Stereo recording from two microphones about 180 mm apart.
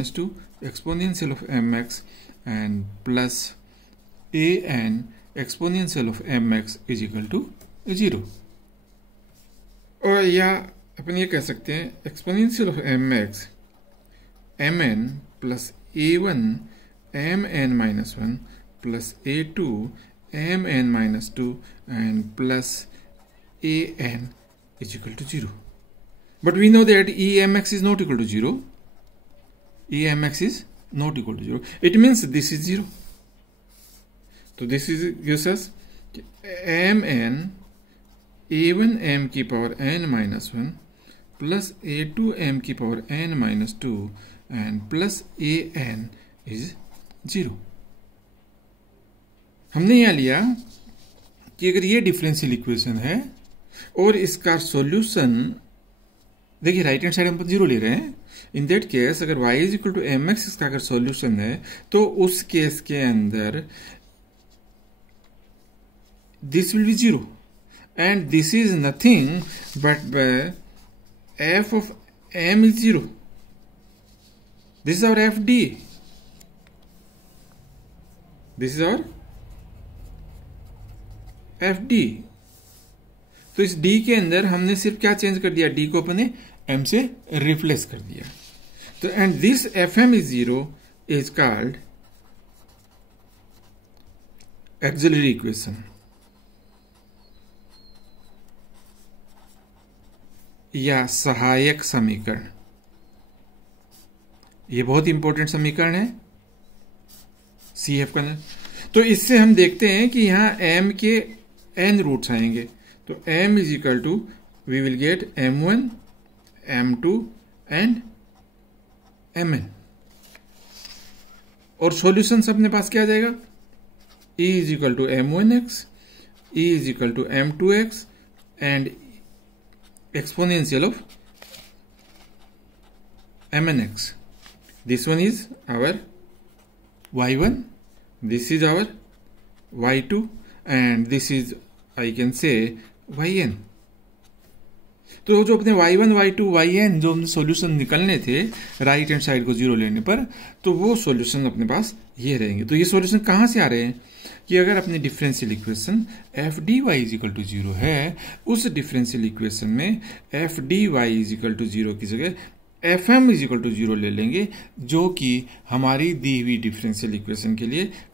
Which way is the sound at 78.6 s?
65° right (ahead or behind).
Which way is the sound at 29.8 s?
55° right (ahead or behind).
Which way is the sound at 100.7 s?
60° right (ahead or behind).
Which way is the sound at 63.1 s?
60° right (ahead or behind).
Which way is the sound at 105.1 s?
60° right (ahead or behind).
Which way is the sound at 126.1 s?
60° right (ahead or behind).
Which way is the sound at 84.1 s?
60° right (ahead or behind).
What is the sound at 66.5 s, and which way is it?
Speech, 55° right (ahead or behind).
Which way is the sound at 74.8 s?
60° right (ahead or behind).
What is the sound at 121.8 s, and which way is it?
Speech, 60° right (ahead or behind).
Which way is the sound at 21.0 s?
65° right (ahead or behind).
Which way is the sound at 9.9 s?
65° right (ahead or behind).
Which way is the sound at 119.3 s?
60° right (ahead or behind).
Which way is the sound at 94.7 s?
60° right (ahead or behind).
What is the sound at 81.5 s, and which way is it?
Speech, 60° right (ahead or behind).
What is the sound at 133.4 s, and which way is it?
Speech, 60° right (ahead or behind).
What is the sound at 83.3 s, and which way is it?
A man's voice, 65° right (ahead or behind).